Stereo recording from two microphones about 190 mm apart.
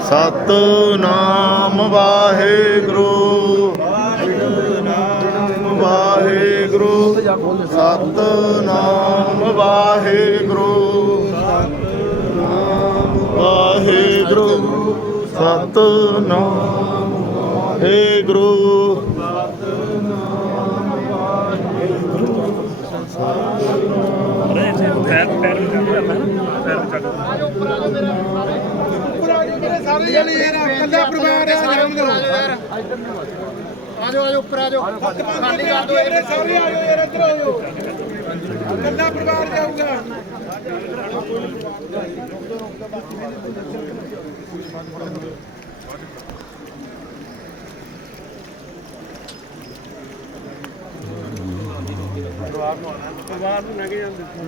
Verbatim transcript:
ਸਤਿਨਾਮ ਵਾਹਿਗੁਰੂ ਸਤਿਨਾਮ ਵਾਹਿਗੁਰੂ ਸਤਿਨਾਮ ਵਾਹਿਗੁਰੂ ਸਤਿਨਾਮ ਵਾਹਿਗੁਰੂ ਸਤਿਨਾਮ ਵਾਹਿਗੁਰੂ ਸਾਰੇ ਜਣੇ ਕੱਲਾ ਪਰਿਵਾਰ ਆ ਜਾਣ ਦਿਓ ਯਾਰ ਆਜੋ ਆਜੋ ਉੱਪਰ ਆਜੋ ਖਾਲੀ ਕਰ ਦਿਓ ਇਹ ਸਾਰੇ ਆਜੋ ਯਾਰ ਇੱਧਰ ਆਜੋ ਕੱਲਾ ਪਰਿਵਾਰ ਜਾਊਗਾ ਪਰਿਵਾਰ ਨੂੰ ਆਣਾ ਪਰਿਵਾਰ ਨੂੰ ਲੈ ਕੇ ਜਾਂਦੇ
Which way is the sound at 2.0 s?
Centre (ahead or behind).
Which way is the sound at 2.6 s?
10° left (ahead or behind).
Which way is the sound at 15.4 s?
20° left (ahead or behind).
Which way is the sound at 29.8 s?
65° left (ahead or behind).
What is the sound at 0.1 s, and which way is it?
Mantra, 20° left (ahead or behind).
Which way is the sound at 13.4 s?
35° left (ahead or behind).